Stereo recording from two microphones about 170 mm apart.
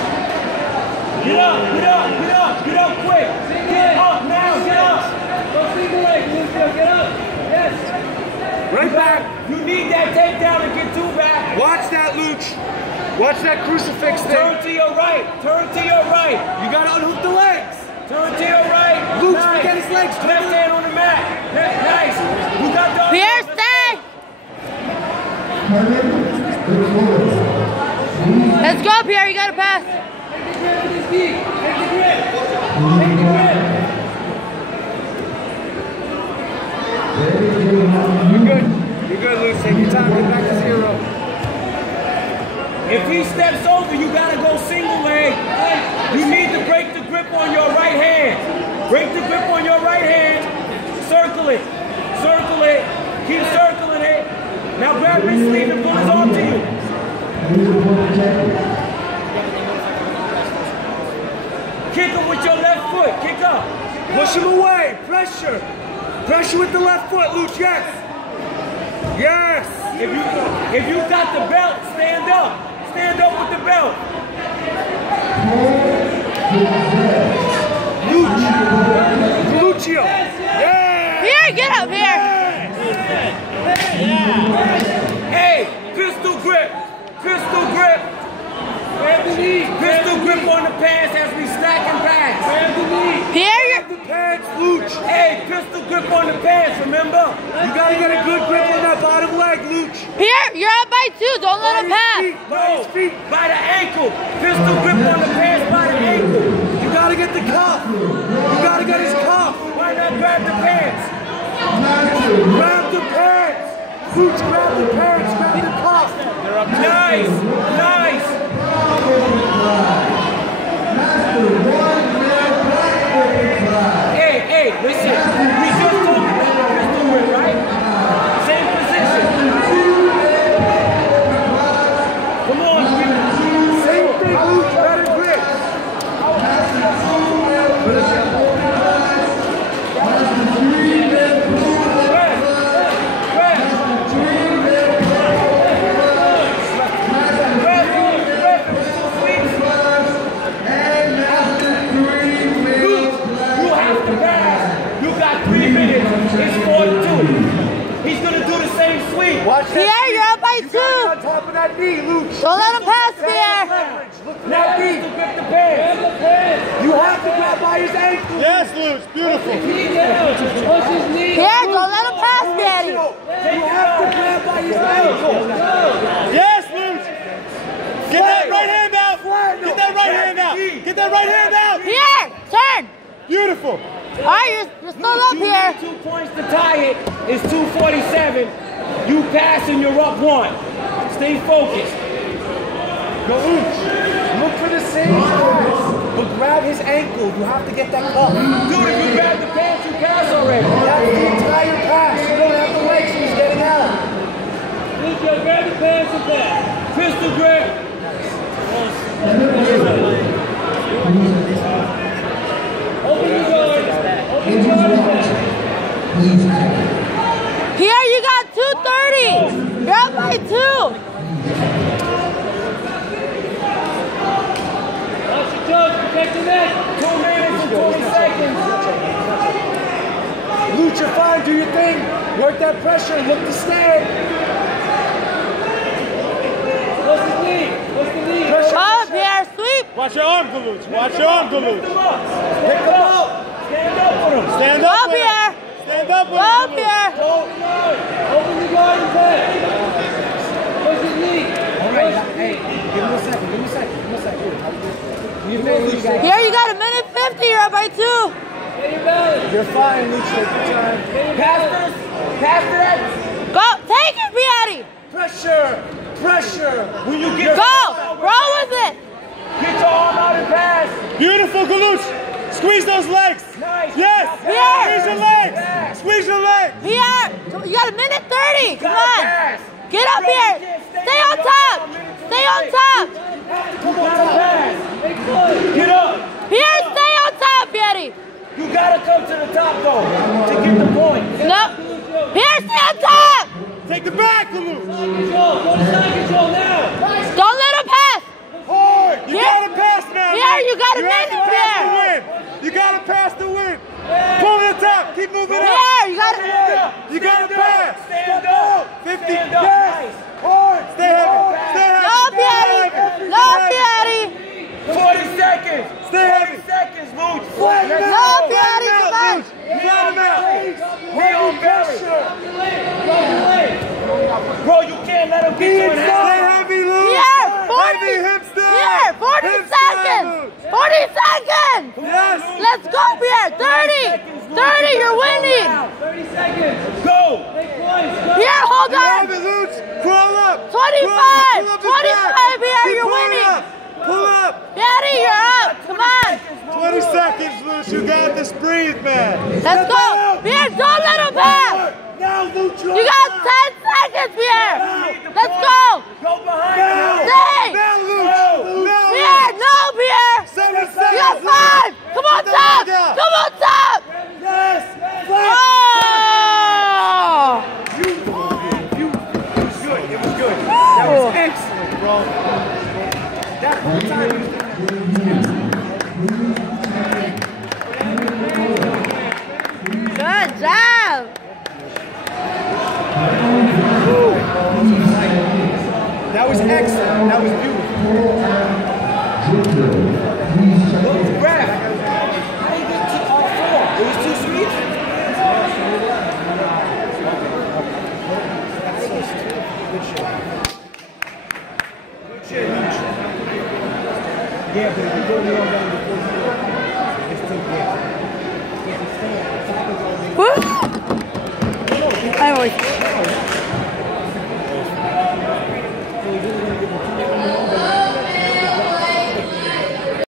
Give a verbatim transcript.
Get up, get up, get up, get up quick. Get up now, get up. Go single leg, Lucio, get up. Yes. Right back. You need that takedown to get two back. Watch that, Luch. Watch that crucifix thing. Turn to your right. Turn to your right. You gotta unhook the legs. Turn to your right. Luch, nice. Get his legs. Left hand on the mat. Nice. You got the Pierre, stay. Let's go, Pierre. You gotta pass. Take the grip with his feet. Take the grip. Take the grip. You're good. You're good, Luch. Take your time. Get back to zero. If he steps over, you gotta go single leg. You need to break the grip on your right hand. Break the grip on your right hand. Circle it. Circle it. Keep circling it. Now grab his sleeve and pull his arm to you. Kick him with your left foot. Kick up. Push him away. Pressure. Pressure with the left foot, Luch. Yes. Yes. If you if you got the belt, stand up. Stand up with the belt. Luch. Lucio. Yeah. Here, get up here. Yeah. Hey, pistol grip. Pistol grip. Pistol grip on the pants as we stack and pass. Here, the pants, Luch. Hey, pistol grip on the pants, remember? You gotta get a good grip on that bottom leg, Luch. Here, you're up by two. Don't let him pass. No, feet. By the ankle. Pistol grip on the pants by the ankle. You gotta get the cuff. You gotta get his cuff. Why not grab the pants? Grab the pants. Luch, grab the pants. Grab the cuff. Nice. Nice. Hey, hey, listen. We just talked about the pistol grip, right? Same position. Come on, same thing, Luch, better grip. Pierre, you're up by two. On top of that knee, Luch. Don't let him pass, Pierre. Now knee. Grip the pants. You have to grab by his ankle. Yes, Luch. Beautiful. Push his knee. Pierre, don't let him pass, Daddy. You have to grab by his ankle. Yes, Luch. Get that right hand out. Get that right hand out. Get that right hand out. Pierre, turn. Beautiful. All right, you're, you're still up here. Two points to tie it. It's two forty-seven. You pass and you're up one. Stay focused. Go Luch. Look for the same pass, but grab his ankle. You have to get that cup. Dude, if you grab the pants, you pass already. That's the entire pass. You don't have the legs. He's getting out. Luch, grab the pants and pass. Pistol grip. Open the door. Open the door. Here, you got two thirty. You're up by two. Two minutes and twenty seconds. Lucha, fine, do your thing. Work that pressure, look to snare. What's the lead? What's the lead? Pressure, oh, pressure. They are sweep. Watch your arm, Galuch. Watch your arm, Galuch. Pick them up. Stand up for them. Stand up with him. Stand up with him. Here. Open the guard and back. What's the lead? All right, hey, give him a second. Give him a second. Give him a second. You Here, you got a minute fifty. You're up by two. You're fine, Lucha. Take your time. Pass this. Pass it. Go. Take it, Beatty. Pressure. Pressure. When you get go. Roll with it. Get your arm out and pass. Beautiful, Galuch. Squeeze those legs. Nice. Yes. Here. Squeeze your legs. Pass. Squeeze your legs. Here. You got a minute thirty. Come on. Pass. Get up here. Stay on top. Stay on top. You gotta pass. Get up. Here, stay on top, Yeti. You gotta come to the top, though, to get the point. No. Here, stay on top. Take the back, Galuch. Go to side control now. Don't let him pass. Hard. You here. Gotta pass now. Here, you gotta make it here. You gotta pass the win. Pull to the top. Keep moving up. Here, you gotta. You gotta pass. Stand up. fifty. Yes. Hard. Stay heavy. Stay heavy. No, Yeti. No, Yeti. forty seconds! Stay heavy! forty seconds, Luch! Flat him out! No, Daddy, come on! Flat him out! Heavy pressure! Bro, you can't let him get you in there! Stay heavy, Luch! Here! forty! Here! forty seconds! forty seconds! Yes! Let's go, Pierre! thirty! thirty, you're winning! thirty seconds! Go! Here, hold on! Crawl up! twenty-five! twenty-five, Pierre, you're winning! Pull up! Daddy, you're up! Come on! twenty seconds, Luch. You got this. Breathe, man. Let's go! Pierre, don't let him pass! Now, Luch, you got ten seconds, Pierre! Let's go! Go behind him! Stay! Now, Luch! Pierre, no, Pierre! Seven seconds! You got five! Come on, top! Come on, top! Yes! Oh! Beautiful. It was good. It was good. That was excellent, bro. That whole time good job! That was excellent. That was beautiful. What was the graph? I didn't get to all four. It was too sweet. Good shit. Good shit, Luch. Yeah, but if you go more down before you it's too big. I always.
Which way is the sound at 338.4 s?
10° left (ahead or behind).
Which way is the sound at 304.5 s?
50° right (ahead or behind).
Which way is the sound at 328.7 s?
10° left (ahead or behind).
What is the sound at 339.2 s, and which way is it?
Speech, 50° right (ahead or behind).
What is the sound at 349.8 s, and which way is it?
Speech, 15° left (ahead or behind).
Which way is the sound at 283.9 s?
35° left (ahead or behind).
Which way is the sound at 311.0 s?
55° right (ahead or behind).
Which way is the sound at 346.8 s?
55° right (ahead or behind).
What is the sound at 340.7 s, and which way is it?
Speech, 10° left (ahead or behind).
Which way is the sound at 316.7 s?
65° left (ahead or behind).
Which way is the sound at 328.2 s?
50° right (ahead or behind).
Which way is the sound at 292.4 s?
10° left (ahead or behind).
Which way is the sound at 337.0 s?
65° left (ahead or behind).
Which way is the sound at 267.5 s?
10° left (ahead or behind).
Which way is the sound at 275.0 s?
35° right (ahead or behind).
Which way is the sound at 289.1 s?
65° left (ahead or behind).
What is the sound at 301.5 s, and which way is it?
Speech, 10° left (ahead or behind).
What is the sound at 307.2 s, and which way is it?
Battle cry, 60° right (ahead or behind).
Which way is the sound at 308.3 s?
60° left (ahead or behind).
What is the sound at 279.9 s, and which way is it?
Speech, 10° left (ahead or behind).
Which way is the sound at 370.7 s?
15° left (ahead or behind).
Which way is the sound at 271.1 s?
35° right (ahead or behind).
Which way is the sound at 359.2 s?
10° left (ahead or behind).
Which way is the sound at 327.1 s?
15° left (ahead or behind).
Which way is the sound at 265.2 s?
60° left (ahead or behind).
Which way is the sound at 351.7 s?
60° left (ahead or behind).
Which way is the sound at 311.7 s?
55° right (ahead or behind).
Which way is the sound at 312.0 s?
15° left (ahead or behind).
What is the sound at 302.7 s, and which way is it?
Speech, 50° right (ahead or behind).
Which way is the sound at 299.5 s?
40° right (ahead or behind).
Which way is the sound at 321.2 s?
60° left (ahead or behind).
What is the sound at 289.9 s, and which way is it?
Speech, 65° left (ahead or behind).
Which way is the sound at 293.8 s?
35° right (ahead or behind).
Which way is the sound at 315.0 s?
65° left (ahead or behind).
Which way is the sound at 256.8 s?
15° left (ahead or behind).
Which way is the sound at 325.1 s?
60° left (ahead or behind).